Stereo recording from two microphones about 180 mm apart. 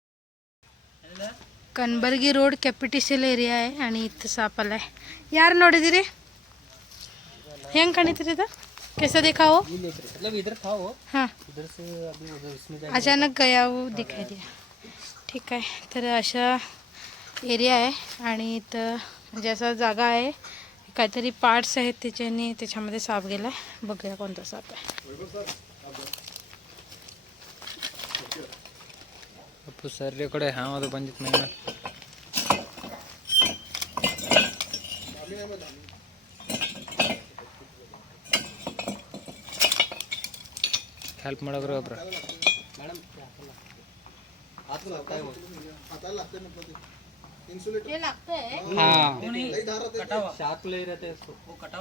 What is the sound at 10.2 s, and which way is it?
Speech, 30° right (ahead or behind).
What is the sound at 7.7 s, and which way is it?
Speech, centre (ahead or behind).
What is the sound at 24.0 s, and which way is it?
Cutlery, 10° right (ahead or behind).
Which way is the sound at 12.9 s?
Centre (ahead or behind).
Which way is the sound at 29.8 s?
10° left (ahead or behind).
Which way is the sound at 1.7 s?
Centre (ahead or behind).